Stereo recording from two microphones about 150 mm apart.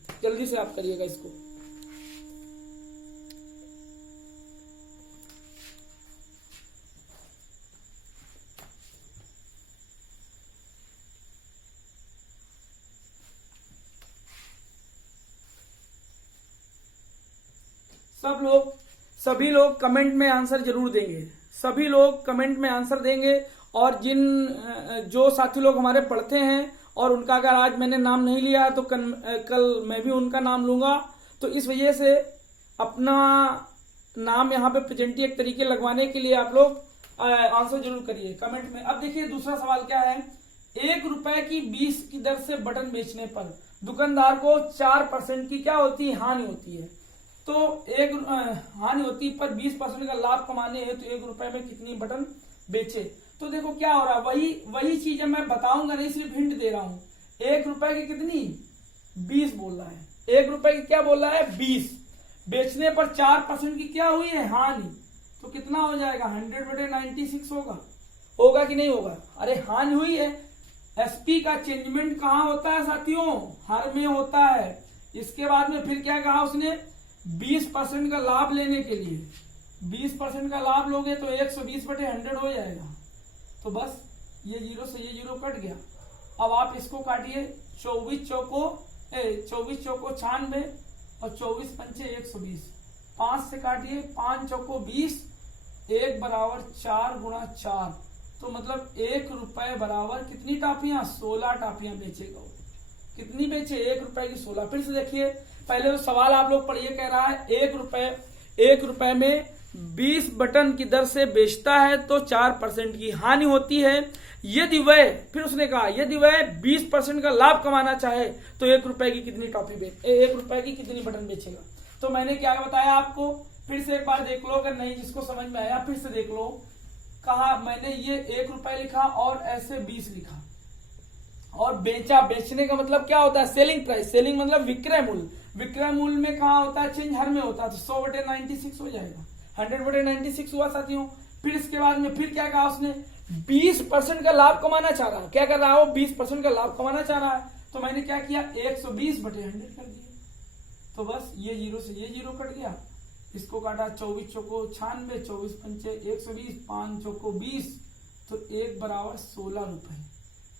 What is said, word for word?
जल्दी से आप करिएगा इसको। सब लोग सभी लोग कमेंट में आंसर जरूर देंगे, सभी लोग कमेंट में आंसर देंगे। और जिन जो साथी लोग हमारे पढ़ते हैं और उनका अगर आज मैंने नाम नहीं लिया तो कल, कल मैं भी उनका नाम लूंगा। तो इस वजह से अपना नाम यहाँ पे प्रेजेंटी एक तरीके लगवाने के लिए आप लोग आंसर जरूर करिए कमेंट में। अब देखिए दूसरा सवाल क्या है, एक रुपए की बीस की दर से बटन बेचने पर दुकानदार को चार परसेंट की क्या होती है, हानि होती है। तो एक हानि होती है पर बीस परसेंट का लाभ कमाने है तो एक रुपए में कितनी बटन बेचे। तो देखो क्या हो रहा है, वही वही चीज मैं बताऊंगा नहीं, सिर्फ हिंट दे रहा हूं। एक रुपए की कितनी, बीस बोल रहा है, एक रुपए की क्या बोल रहा है, बीस। बेचने पर चार परसेंट की क्या हुई है, हानि। तो कितना हो जाएगा, हंड्रेड बटे नाइन्टी सिक्स होगा, होगा कि नहीं होगा। अरे हानि हुई है। एसपी का चेंजमेंट कहाँ होता है साथियों, हर में होता है। इसके बाद में फिर क्या कहा उसने, बीस परसेंट का लाभ लेने के लिए, बीस परसेंट का लाभ लोगे तो एक सौ बीस बटे हंड्रेड हो जाएगा। तो बस ये जीरो से ये जीरो कट गया। अब आप इसको काटिए, चौबीस चौको चौबीस चौको छियानवे और चौबीस पंचे एक सौ बीस, पांच से काटिए, पांच चौको बीस, एक बराबर चार गुणा चार। तो मतलब एक रुपए बराबर कितनी टाफियां, सोलह टाफियां बेचेगा। कितनी बेचे, एक रुपए की सोलह। फिर से देखिए, पहले तो सवाल आप लोग पढ़िए, कह रहा है एक रुपए एक रुपए में बीस बटन की दर से बेचता है तो चार परसेंट की हानि होती है। यदि वह, फिर उसने कहा यदि वह बीस परसेंट का लाभ कमाना चाहे तो एक रुपए की कितनी टॉफी बेच एक रुपए की कितनी बटन बेचेगा। तो मैंने क्या बताया आपको, फिर से एक बार देख लो, अगर नहीं जिसको समझ में आया फिर से देख लो। कहा मैंने ये एक रुपए लिखा और ऐसे बीस लिखा और बेचा। बेचने का मतलब क्या होता है, सेलिंग प्राइस। सेलिंग मतलब विक्रय मूल्य। विक्रय मूल्य में कहाँ होता है, चेंज हर में होता है। तो सौ बटे नाइन्टी सिक्स हो जाएगा, हंड्रेड बटे नाइन्टी सिक्स हुआ साथियों। फिर इसके बाद में फिर क्या कहा उसने, बीस परसेंट का लाभ कमाना चाह रहा है। क्या कर रहा है वो, बीस परसेंट का लाभ कमाना चाह रहा है। तो मैंने क्या किया, एक सौ बीस बटे हंड्रेड कर दिया। तो बस ये जीरो से ये जीरो कट गया। इसको काटा, चौबीस चौको छियानवे, चौबीस पंचे एक सौ बीस, पांच चौको बीस, तो एक बराबर सोलह रुपए।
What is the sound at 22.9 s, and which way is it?
Speech, 20° right (ahead or behind).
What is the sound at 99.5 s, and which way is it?
A woman's voice, 30° right (ahead or behind).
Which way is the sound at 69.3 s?
30° right (ahead or behind).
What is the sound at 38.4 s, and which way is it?
Speech, 30° right (ahead or behind).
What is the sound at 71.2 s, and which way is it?
A man's voice, 40° right (ahead or behind).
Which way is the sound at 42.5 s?
30° right (ahead or behind).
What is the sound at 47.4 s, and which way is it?
Speech, 35° right (ahead or behind).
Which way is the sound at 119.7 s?
40° right (ahead or behind).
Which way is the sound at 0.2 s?
40° right (ahead or behind).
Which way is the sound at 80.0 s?
40° right (ahead or behind).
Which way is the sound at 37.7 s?
50° right (ahead or behind).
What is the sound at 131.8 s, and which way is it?
Speech, 45° right (ahead or behind).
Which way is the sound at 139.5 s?
45° right (ahead or behind).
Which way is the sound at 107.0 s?
35° right (ahead or behind).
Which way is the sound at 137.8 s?
35° right (ahead or behind).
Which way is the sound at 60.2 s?
30° right (ahead or behind).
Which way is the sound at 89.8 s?
40° right (ahead or behind).